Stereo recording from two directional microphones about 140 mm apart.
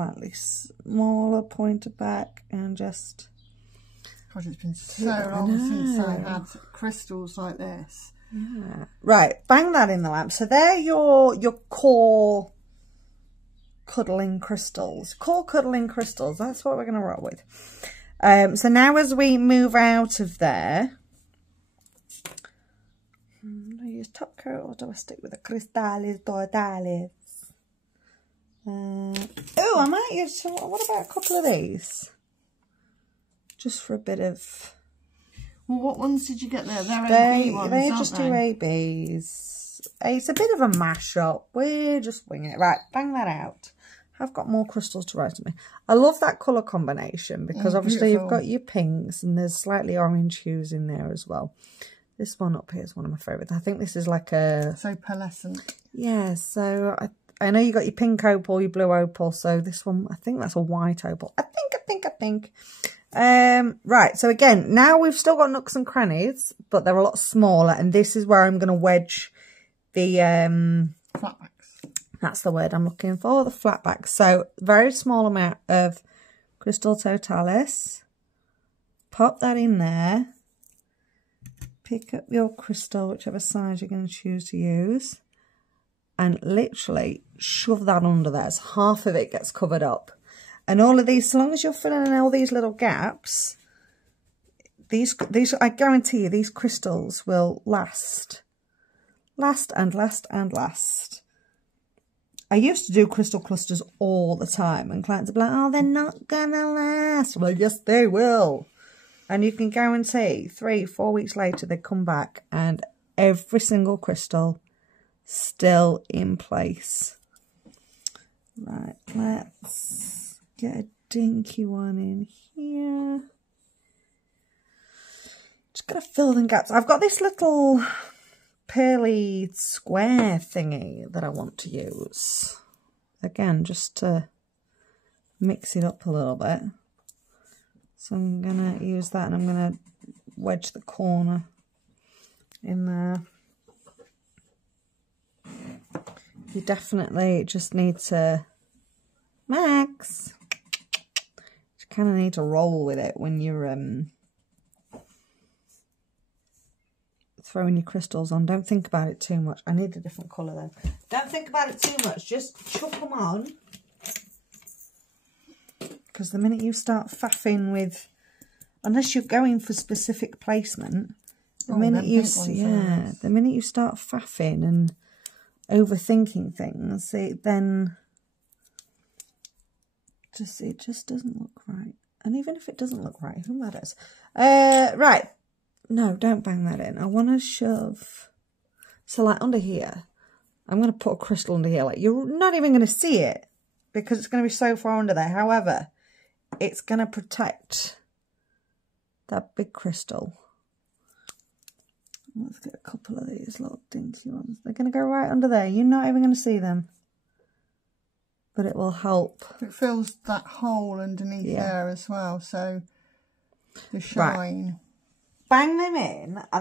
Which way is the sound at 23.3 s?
5° right (ahead or behind).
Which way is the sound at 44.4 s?
30° right (ahead or behind).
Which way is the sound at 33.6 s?
55° right (ahead or behind).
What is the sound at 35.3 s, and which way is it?
Speech, 5° right (ahead or behind).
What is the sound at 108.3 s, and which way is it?
Speech, 15° right (ahead or behind).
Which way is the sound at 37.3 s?
25° right (ahead or behind).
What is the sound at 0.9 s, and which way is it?
Speech, 55° right (ahead or behind).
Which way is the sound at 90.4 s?
55° right (ahead or behind).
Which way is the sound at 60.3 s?
5° right (ahead or behind).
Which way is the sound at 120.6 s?
55° right (ahead or behind).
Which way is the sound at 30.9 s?
40° right (ahead or behind).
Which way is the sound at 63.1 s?
15° right (ahead or behind).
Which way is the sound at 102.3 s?
65° right (ahead or behind).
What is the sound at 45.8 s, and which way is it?
Speech, 25° right (ahead or behind).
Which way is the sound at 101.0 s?
65° right (ahead or behind).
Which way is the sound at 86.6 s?
55° right (ahead or behind).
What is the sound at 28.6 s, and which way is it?
Speech, 50° right (ahead or behind).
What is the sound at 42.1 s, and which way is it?
Speech, 15° right (ahead or behind).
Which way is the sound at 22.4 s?
5° right (ahead or behind).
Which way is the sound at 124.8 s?
40° right (ahead or behind).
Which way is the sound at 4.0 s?
25° right (ahead or behind).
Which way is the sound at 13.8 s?
25° right (ahead or behind).